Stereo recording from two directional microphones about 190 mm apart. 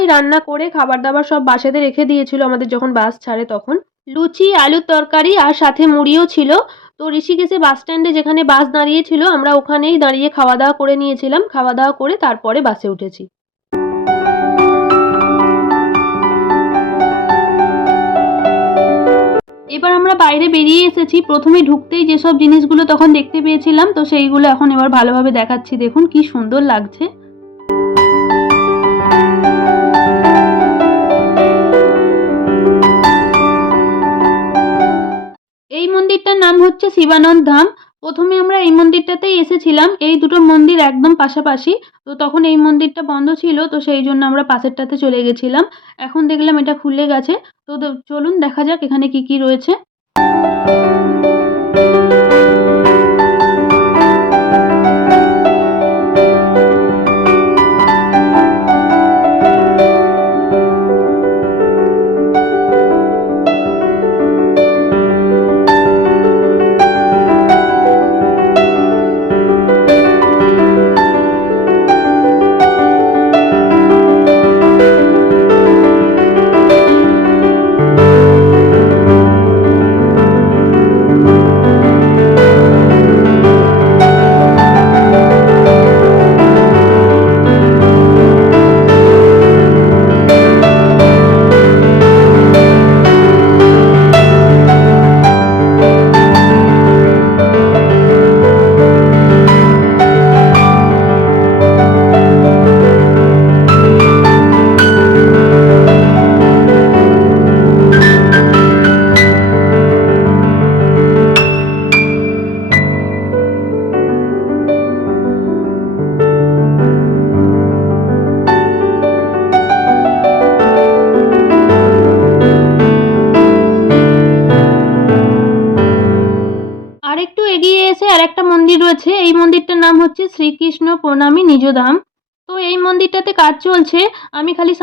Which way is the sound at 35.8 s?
25° left (ahead or behind).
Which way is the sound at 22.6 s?
25° left (ahead or behind).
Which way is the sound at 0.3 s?
25° left (ahead or behind).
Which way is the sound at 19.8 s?
25° left (ahead or behind).